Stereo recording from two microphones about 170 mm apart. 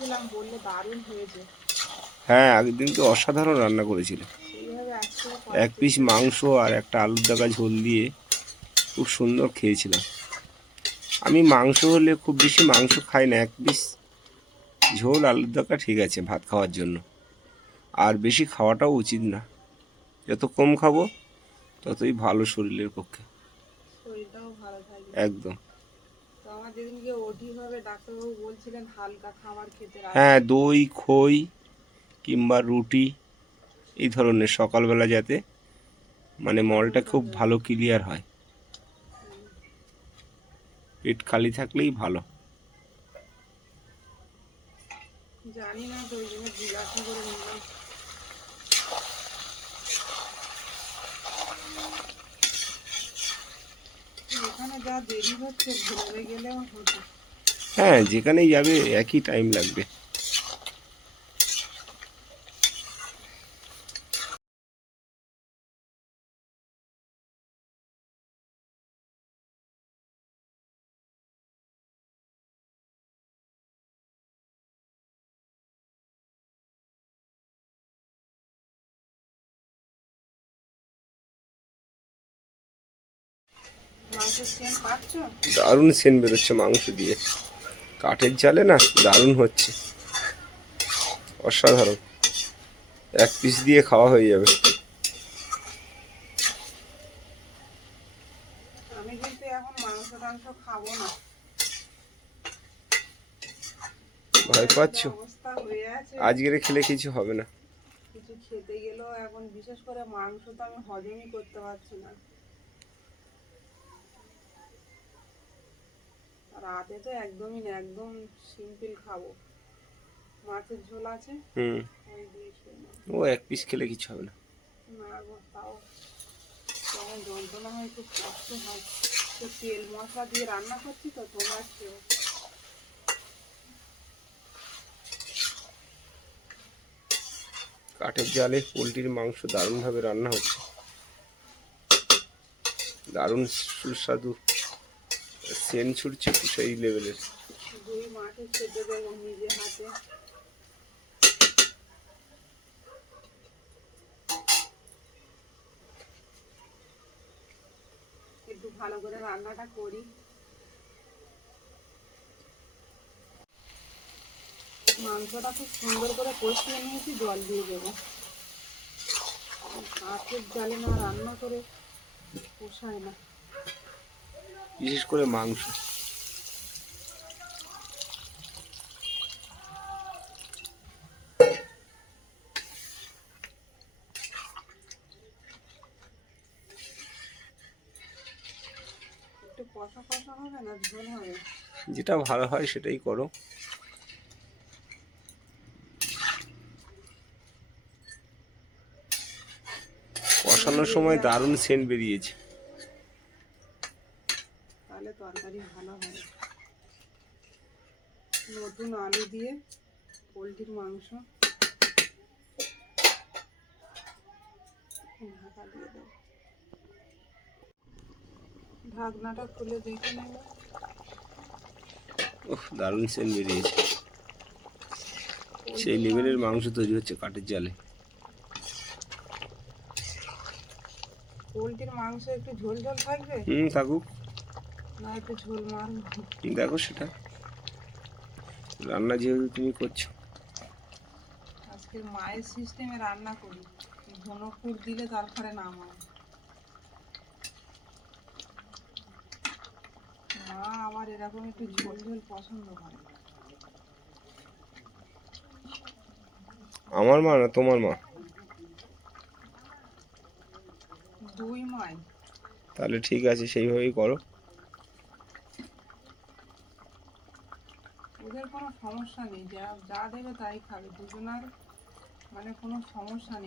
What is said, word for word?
হ্যাঁ, আগের দিন তো অসাধারণ রান্না করেছিল। এক পিস মাংস আর একটা আলুর ডাকা ঝোল দিয়ে খুব সুন্দর খেয়েছিলাম। আমি মাংস হলে খুব বেশি মাংস খাই না, এক পিস ঝোল আলুর ডাকা ঠিক আছে ভাত খাওয়ার জন্য, আর বেশি খাওয়াটাও উচিত না। যত কম খাবো ততই ভালো শরীরের পক্ষে, শরীরটাও ভালো থাকবে একদম। তো আমার যেদিনকে ওটি হবে ডাক্তারবাবু বলছিলেন হালকা খাবার খেতে। হ্যাঁ, দই খই কিংবা রুটি এই ধরনের সকালবেলা, যাতে মানে মলটা খুব ভালো ক্লিয়ার হয়। পেট খালি থাকলেই ভালো। জানি না তো, ওই জন্য জিজ্ঞাসা করে নিলাম। এখানে যা দেরি হচ্ছে ঘুরে গেলেও হতো। হ্যাঁ, যেখানেই যাবে একই টাইম লাগবে। দারুণ সেন্ট বেরোচ্ছে মাংস দিয়ে, কাঠের জালে না দারুণ হচ্ছে, অসাধারণ। এক পিস দিয়ে খাওয়া হয়ে যাবে। আমি কিন্তু এখন মাংস টাংস খাবো না। ভয় পাচ্ছ? আজকের খেলে কিছু হবে না। কিছু খেতে গেলেও এখন বিশেষ করে মাংস তো আমি হজমই করতে পারছি না। রাতে তো একদমই না, একদম সিম্পল খাবো। মাছের ঝোল আছে, হুম, ওই দিয়ে ও এক পিস খেলে কিছু হবে না। না গো, তাও কেমন যন্ত্রণা হয়, খুব কষ্ট হয়। তো তেল মশলা দিয়ে রান্না করছি তো, তোমরা খেও। কাঠের জালে পোলট্রির মাংস দারুণভাবে রান্না হচ্ছে, দারুণ সুস্বাদু সেন্ট ছুটছে সেই লেভেলের। দুই মাঠে খেতে দেবো নিজে হাতে। একটু ভালো করে রান্নাটা করি। মাংসটা খুব সুন্দর করে কষিয়ে নিয়েছি, জল দিয়ে দেবো। কাঠের জালে না রান্না করে পোষায় না, বিশেষ করে মাংস। একটু কষা কষা হবে না ঝোল হবে? যেটা ভালো হয় সেটাই করো। কষানোর সময় দারুণ সেন্ট বেরিয়েছে, তরকারি ভালো হয়। নতুন আলু দিয়ে পোলট্রির মাংস, ঢাকা দিয়ে দেব। ঢাকনাটা খুলে দেখে নেব। ওহ, দারুণ সেন্ট বেরিয়েছে। সেই লেভেলের মাংস তৈরি হচ্ছে কাঠের জালে। পোলট্রির মাংস একটু ঝোল ঝোল থাকবে। হুম, থাকুক না, একটু ঝোল মারবো। দেখো, সেটা রান্না যেহেতু তুমি করছো। আজকে মায়ের সিস্টেমে রান্না করি, ধনেপুর দিলে তারপরে নামাই। মা আমার এরকম একটু ঝোল ঝোল পছন্দ করে। আমার মা না তোমার মা? দুই মাই। তাহলে ঠিক আছে, সেইভাবেই করো। ওদের কোনো সমস্যা নেই, যা যা দেবে তাই খাবে, দুজনার মানে কোনো সমস্যা নেই।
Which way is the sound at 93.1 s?
Centre (ahead or behind).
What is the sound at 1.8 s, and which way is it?
Cutlery, 5° right (ahead or behind).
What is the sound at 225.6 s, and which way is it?
Speech, centre (ahead or behind).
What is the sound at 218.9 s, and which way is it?
A man's voice, 10° left (ahead or behind).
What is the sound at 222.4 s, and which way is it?
Speech, centre (ahead or behind).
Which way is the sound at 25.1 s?
5° right (ahead or behind).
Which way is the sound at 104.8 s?
Centre (ahead or behind).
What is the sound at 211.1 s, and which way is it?
A man's voice, 15° left (ahead or behind).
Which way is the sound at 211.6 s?
10° left (ahead or behind).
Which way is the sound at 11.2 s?
5° right (ahead or behind).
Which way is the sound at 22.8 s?
5° right (ahead or behind).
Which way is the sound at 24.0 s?
35° left (ahead or behind).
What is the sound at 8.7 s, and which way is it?
Cutlery, centre (ahead or behind).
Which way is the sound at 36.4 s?
5° right (ahead or behind).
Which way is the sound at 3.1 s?
5° right (ahead or behind).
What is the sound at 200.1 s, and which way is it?
Cutlery, centre (ahead or behind).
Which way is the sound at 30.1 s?
5° right (ahead or behind).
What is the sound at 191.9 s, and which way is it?
Speech, centre (ahead or behind).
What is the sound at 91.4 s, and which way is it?
Cutlery, centre (ahead or behind).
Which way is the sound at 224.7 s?
20° left (ahead or behind).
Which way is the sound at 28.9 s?
25° left (ahead or behind).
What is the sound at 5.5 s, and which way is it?
Speech, 5° right (ahead or behind).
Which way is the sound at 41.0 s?
5° right (ahead or behind).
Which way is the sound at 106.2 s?
Centre (ahead or behind).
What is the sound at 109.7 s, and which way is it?
A woman's voice, 30° left (ahead or behind).